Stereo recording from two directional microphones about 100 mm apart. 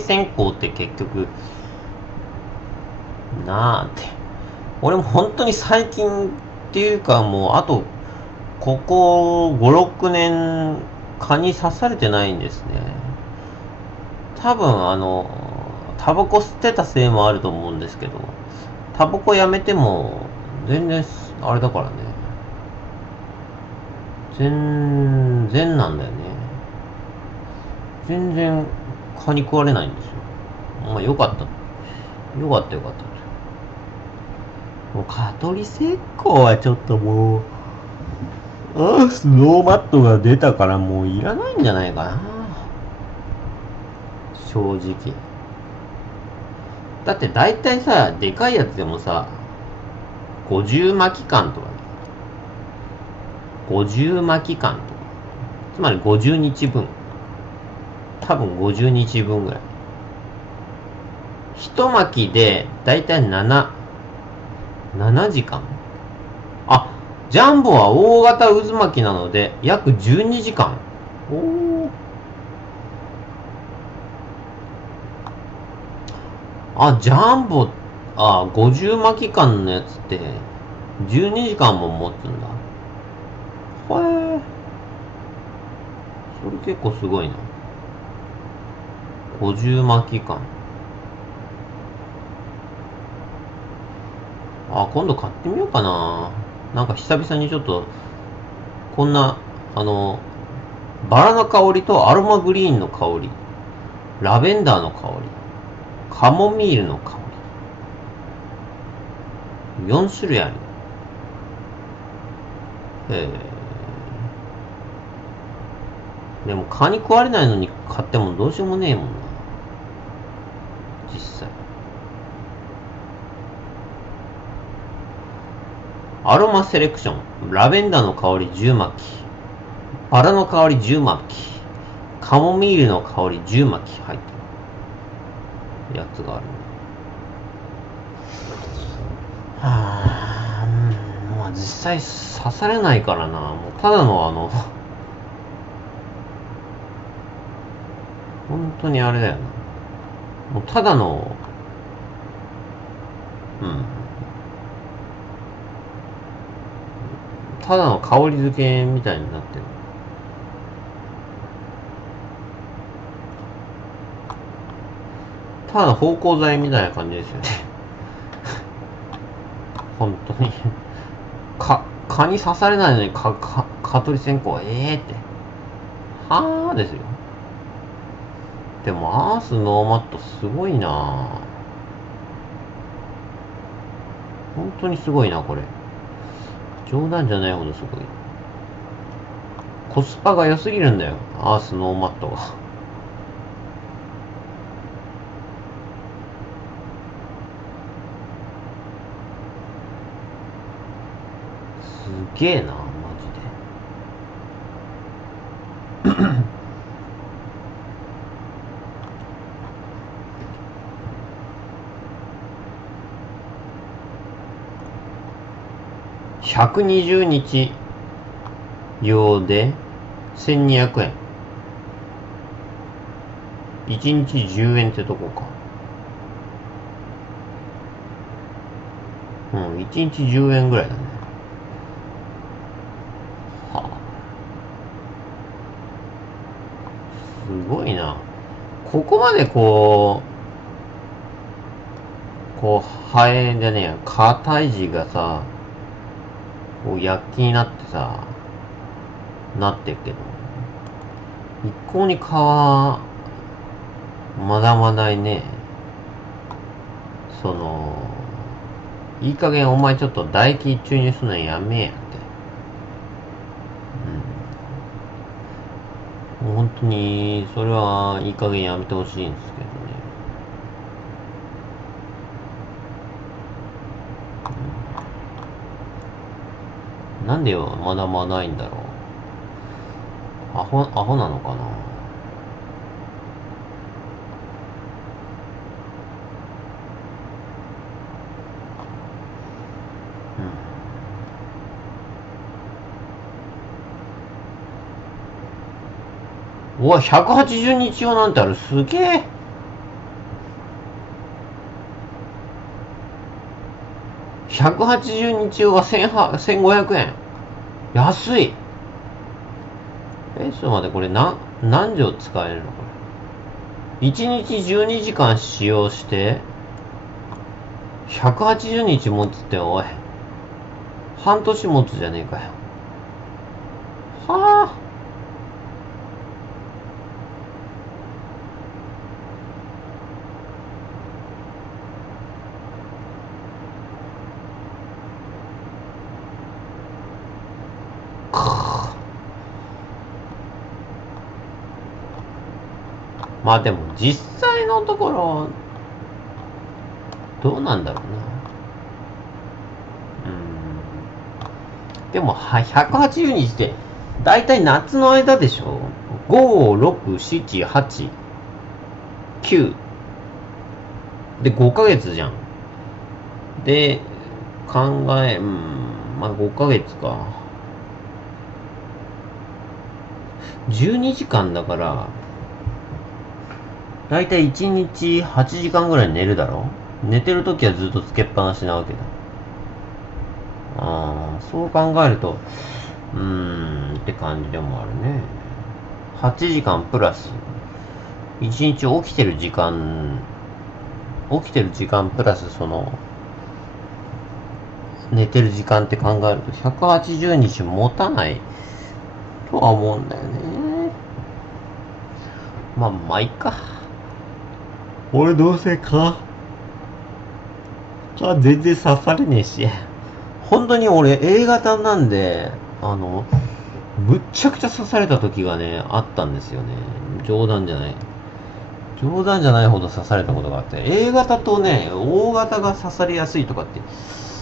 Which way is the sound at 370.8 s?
25° left (ahead or behind).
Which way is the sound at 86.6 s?
25° left (ahead or behind).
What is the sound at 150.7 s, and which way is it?
Speech, 25° left (ahead or behind).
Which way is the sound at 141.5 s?
25° left (ahead or behind).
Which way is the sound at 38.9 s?
35° left (ahead or behind).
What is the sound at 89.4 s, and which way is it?
Speech, 25° left (ahead or behind).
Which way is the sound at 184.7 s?
20° left (ahead or behind).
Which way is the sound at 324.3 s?
25° left (ahead or behind).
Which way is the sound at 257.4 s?
25° left (ahead or behind).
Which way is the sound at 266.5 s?
25° left (ahead or behind).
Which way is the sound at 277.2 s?
25° left (ahead or behind).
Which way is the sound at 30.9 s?
25° left (ahead or behind).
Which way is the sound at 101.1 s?
25° left (ahead or behind).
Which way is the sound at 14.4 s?
35° left (ahead or behind).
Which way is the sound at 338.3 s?
20° left (ahead or behind).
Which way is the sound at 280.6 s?
20° left (ahead or behind).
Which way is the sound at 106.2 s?
25° left (ahead or behind).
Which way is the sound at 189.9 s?
30° left (ahead or behind).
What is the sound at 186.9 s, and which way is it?
Speech, 25° left (ahead or behind).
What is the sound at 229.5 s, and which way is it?
Speech, 25° left (ahead or behind).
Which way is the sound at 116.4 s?
25° left (ahead or behind).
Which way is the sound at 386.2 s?
30° left (ahead or behind).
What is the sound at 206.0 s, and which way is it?
Throat clearing, 25° left (ahead or behind).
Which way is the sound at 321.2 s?
20° left (ahead or behind).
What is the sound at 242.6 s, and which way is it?
Speech, 20° left (ahead or behind).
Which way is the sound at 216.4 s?
25° left (ahead or behind).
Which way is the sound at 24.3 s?
30° left (ahead or behind).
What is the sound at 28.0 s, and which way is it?
Speech, 35° left (ahead or behind).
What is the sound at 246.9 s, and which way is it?
Speech, 25° left (ahead or behind).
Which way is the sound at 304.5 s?
25° left (ahead or behind).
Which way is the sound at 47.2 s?
25° left (ahead or behind).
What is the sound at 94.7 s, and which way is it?
A man's voice, 25° left (ahead or behind).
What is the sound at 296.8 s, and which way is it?
Speech, 25° left (ahead or behind).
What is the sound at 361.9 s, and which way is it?
Speech, 25° left (ahead or behind).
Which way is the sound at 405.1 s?
25° left (ahead or behind).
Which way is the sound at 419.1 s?
30° left (ahead or behind).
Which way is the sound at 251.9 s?
25° left (ahead or behind).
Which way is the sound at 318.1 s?
25° left (ahead or behind).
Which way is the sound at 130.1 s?
30° left (ahead or behind).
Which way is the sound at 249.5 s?
25° left (ahead or behind).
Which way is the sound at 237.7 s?
25° left (ahead or behind).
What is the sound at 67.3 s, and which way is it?
A man's voice, 25° left (ahead or behind).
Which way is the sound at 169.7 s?
25° left (ahead or behind).